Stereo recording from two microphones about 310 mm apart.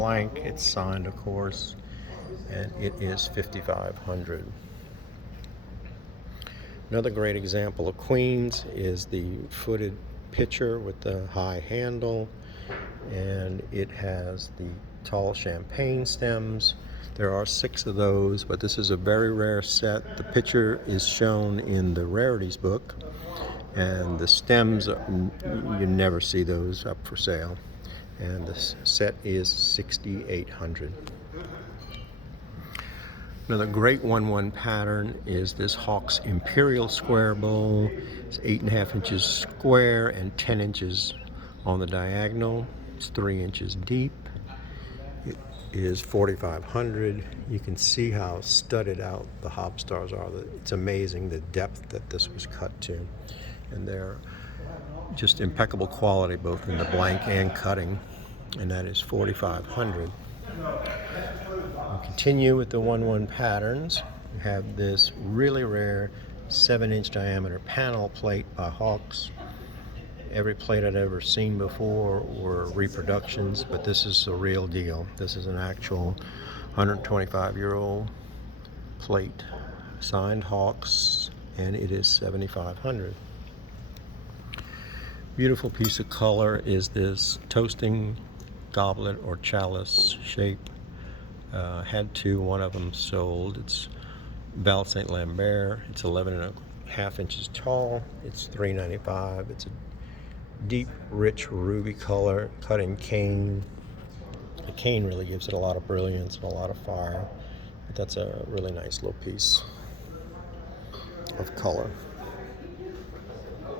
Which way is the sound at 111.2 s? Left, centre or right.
Centre.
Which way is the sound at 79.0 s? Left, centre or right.
Centre.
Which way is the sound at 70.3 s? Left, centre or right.
Centre.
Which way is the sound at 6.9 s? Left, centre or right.
Centre.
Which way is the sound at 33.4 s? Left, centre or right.
Centre.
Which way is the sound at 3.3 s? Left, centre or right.
Centre.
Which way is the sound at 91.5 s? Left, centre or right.
Centre.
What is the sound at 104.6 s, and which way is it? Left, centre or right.
Speech, centre.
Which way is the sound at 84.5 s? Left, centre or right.
Centre.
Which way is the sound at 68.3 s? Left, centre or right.
Centre.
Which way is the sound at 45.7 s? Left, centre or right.
Centre.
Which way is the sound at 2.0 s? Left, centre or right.
Centre.